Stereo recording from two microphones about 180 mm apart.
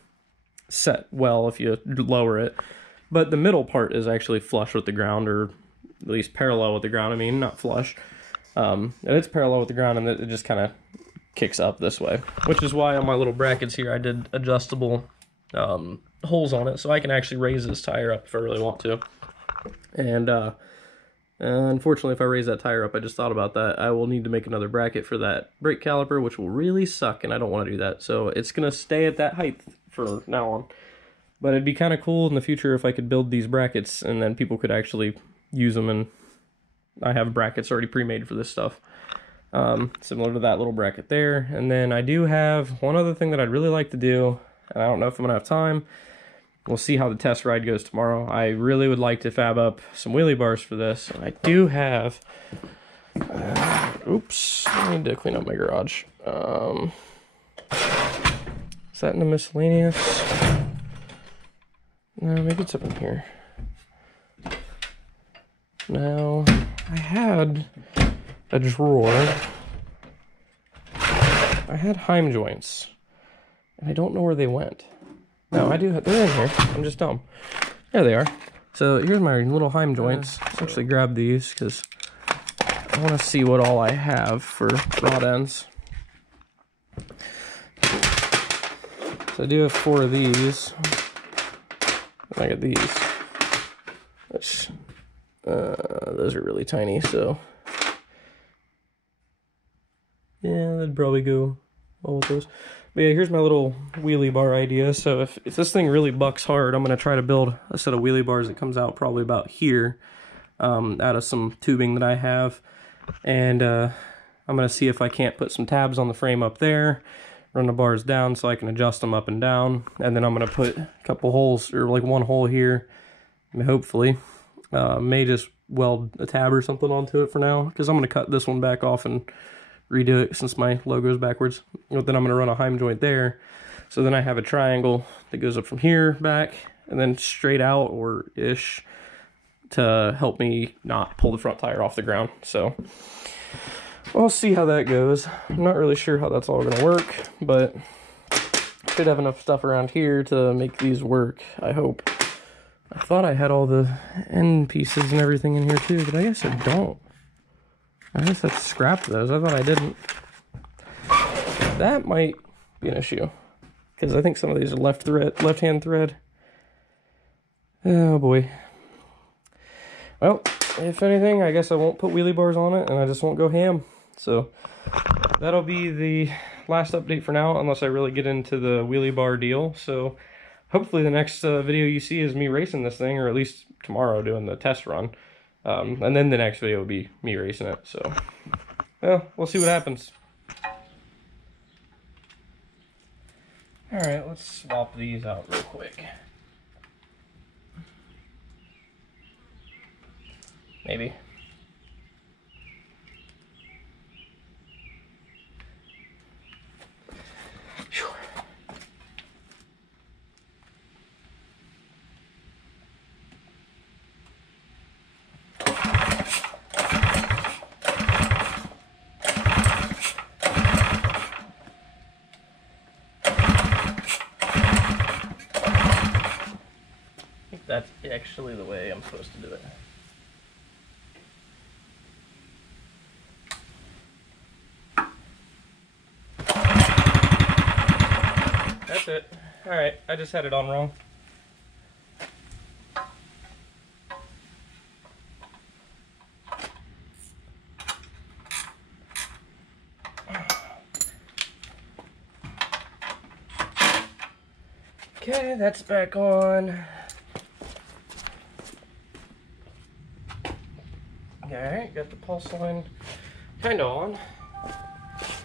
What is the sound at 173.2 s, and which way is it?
Speech, 70° right (ahead or behind).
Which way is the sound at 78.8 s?
20° right (ahead or behind).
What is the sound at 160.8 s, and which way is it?
Sliding door, 15° right (ahead or behind).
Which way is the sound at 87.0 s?
15° right (ahead or behind).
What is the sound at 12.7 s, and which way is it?
Speech, 5° right (ahead or behind).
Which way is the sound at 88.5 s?
15° right (ahead or behind).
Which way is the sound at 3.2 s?
20° right (ahead or behind).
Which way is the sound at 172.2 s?
80° right.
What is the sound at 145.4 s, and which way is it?
Speech, 15° right (ahead or behind).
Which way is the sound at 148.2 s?
15° right (ahead or behind).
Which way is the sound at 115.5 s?
65° right (ahead or behind).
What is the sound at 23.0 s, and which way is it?
Speech, 70° right (ahead or behind).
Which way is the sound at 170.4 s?
15° right (ahead or behind).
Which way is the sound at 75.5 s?
10° right (ahead or behind).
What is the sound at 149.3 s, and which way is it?
Speech, 70° right (ahead or behind).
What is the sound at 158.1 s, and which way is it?
Speech, 15° right (ahead or behind).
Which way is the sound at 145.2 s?
40° right (ahead or behind).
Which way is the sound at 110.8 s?
20° right (ahead or behind).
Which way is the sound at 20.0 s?
25° right (ahead or behind).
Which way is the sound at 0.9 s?
20° right (ahead or behind).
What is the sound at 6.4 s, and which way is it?
Speech, 15° right (ahead or behind).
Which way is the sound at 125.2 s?
15° right (ahead or behind).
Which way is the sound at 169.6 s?
10° right (ahead or behind).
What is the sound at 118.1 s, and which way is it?
Speech, 20° right (ahead or behind).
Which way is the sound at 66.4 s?
Centre (ahead or behind).